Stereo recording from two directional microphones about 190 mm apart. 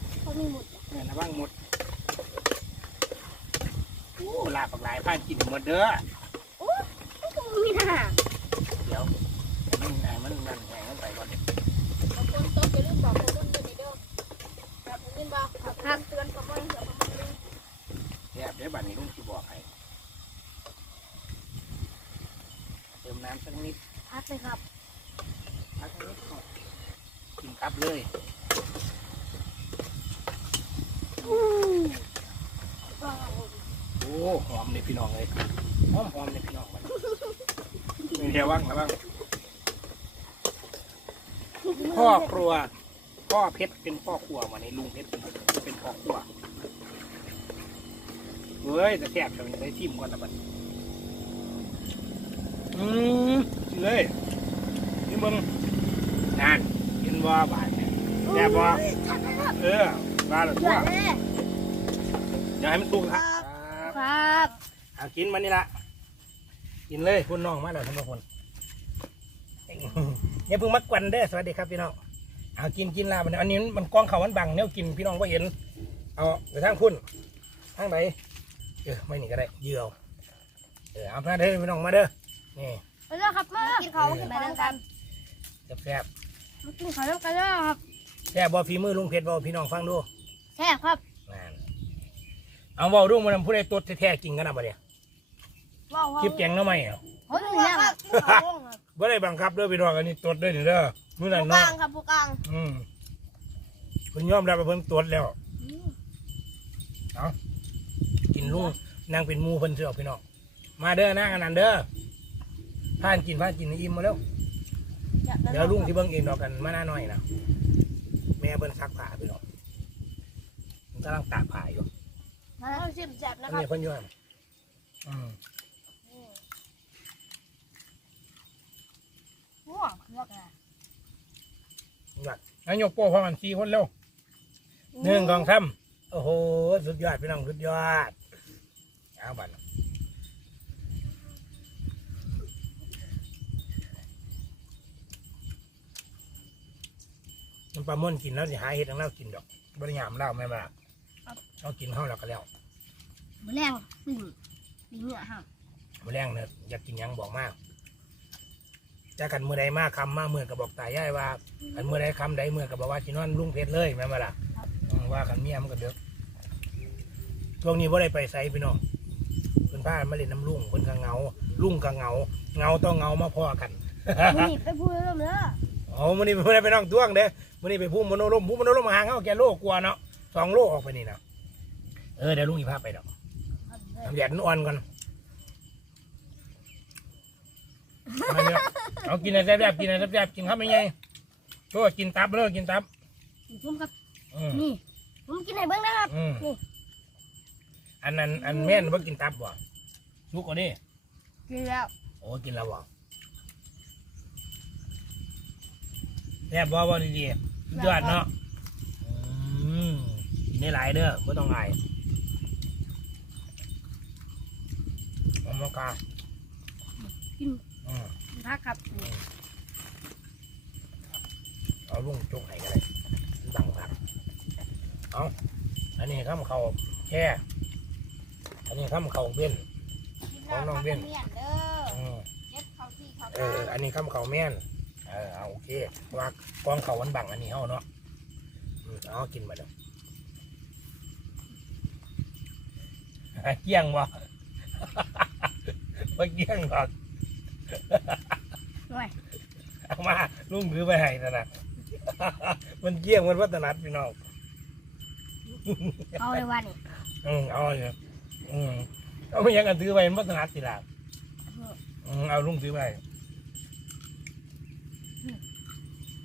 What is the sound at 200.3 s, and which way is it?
Speech, 10° right (ahead or behind).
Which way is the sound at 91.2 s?
10° right (ahead or behind).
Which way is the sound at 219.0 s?
10° right (ahead or behind).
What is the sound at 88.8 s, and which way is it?
Speech, 10° right (ahead or behind).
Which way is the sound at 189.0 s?
10° right (ahead or behind).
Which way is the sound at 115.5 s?
15° right (ahead or behind).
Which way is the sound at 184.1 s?
15° right (ahead or behind).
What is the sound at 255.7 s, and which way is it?
Speech, 10° right (ahead or behind).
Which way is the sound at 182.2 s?
10° right (ahead or behind).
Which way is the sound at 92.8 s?
10° right (ahead or behind).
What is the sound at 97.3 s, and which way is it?
Speech, 10° left (ahead or behind).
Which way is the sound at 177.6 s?
10° right (ahead or behind).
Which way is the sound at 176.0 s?
10° right (ahead or behind).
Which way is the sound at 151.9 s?
10° right (ahead or behind).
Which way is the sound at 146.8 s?
15° right (ahead or behind).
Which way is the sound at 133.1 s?
10° right (ahead or behind).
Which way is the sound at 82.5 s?
5° right (ahead or behind).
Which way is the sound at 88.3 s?
10° right (ahead or behind).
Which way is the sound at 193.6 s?
5° left (ahead or behind).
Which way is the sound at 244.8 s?
5° right (ahead or behind).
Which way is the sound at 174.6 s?
10° left (ahead or behind).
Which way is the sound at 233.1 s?
15° right (ahead or behind).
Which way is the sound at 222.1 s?
15° right (ahead or behind).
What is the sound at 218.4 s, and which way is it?
Speech, 10° left (ahead or behind).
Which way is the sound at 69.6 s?
10° right (ahead or behind).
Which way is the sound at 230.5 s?
20° right (ahead or behind).